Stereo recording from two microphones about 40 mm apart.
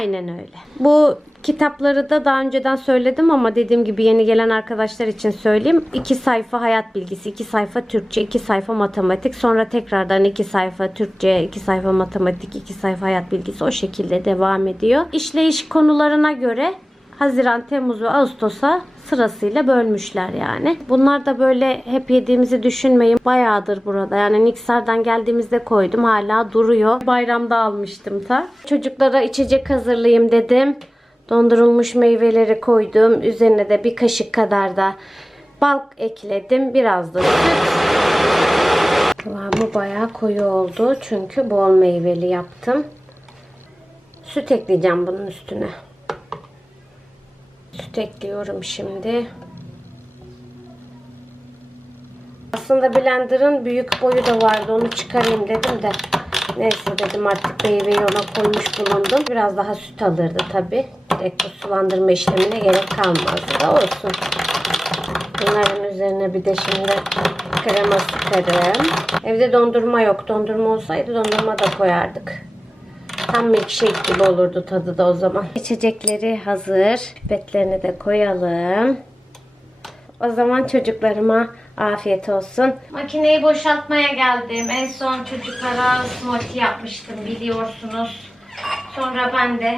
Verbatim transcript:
Aynen öyle. Bu kitapları da daha önceden söyledim ama dediğim gibi yeni gelen arkadaşlar için söyleyeyim. iki sayfa hayat bilgisi, iki sayfa Türkçe, iki sayfa matematik. Sonra tekrardan iki sayfa Türkçe, iki sayfa matematik, iki sayfa hayat bilgisi, o şekilde devam ediyor. İşleyiş konularına göre Haziran, Temmuz ve Ağustos'a sırasıyla bölmüşler yani. Bunlar da böyle hep yediğimizi düşünmeyin. Bayağıdır burada. Yani Niksar'dan geldiğimizde koydum. Hala duruyor. Bayramda almıştım ta. Çocuklara içecek hazırlayayım dedim. Dondurulmuş meyveleri koydum. Üzerine de bir kaşık kadar da bal ekledim. Biraz da süt. Kıvamı bayağı koyu oldu. Çünkü bol meyveli yaptım. Süt ekleyeceğim bunun üstüne. Süt ekliyorum şimdi. Aslında blenderın büyük boyu da vardı. Onu çıkarayım dedim de. Neyse dedim, artık meyveyi ona koymuş bulundum. Biraz daha süt alırdı tabi. Direkt bu sulandırma işlemine gerek kalmazdı da olsun. Bunların üzerine bir de şimdi krema sıkarım. Evde dondurma yok. Dondurma olsaydı dondurma da koyardık. Tam milkshake gibi olurdu tadı da o zaman. İçecekleri hazır. Pipetlerini de koyalım. O zaman çocuklarıma afiyet olsun. Makineyi boşaltmaya geldim. En son çocuklara smoothie yapmıştım biliyorsunuz. Sonra ben de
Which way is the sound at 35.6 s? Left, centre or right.
Centre.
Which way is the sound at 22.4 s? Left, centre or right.
Centre.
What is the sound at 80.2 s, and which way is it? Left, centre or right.
A woman's voice, centre.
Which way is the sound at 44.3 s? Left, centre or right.
Centre.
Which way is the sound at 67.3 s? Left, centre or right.
Centre.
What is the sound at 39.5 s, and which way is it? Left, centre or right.
A woman's voice, centre.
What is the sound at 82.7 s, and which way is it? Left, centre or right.
A woman's voice, centre.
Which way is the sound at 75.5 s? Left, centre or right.
Centre.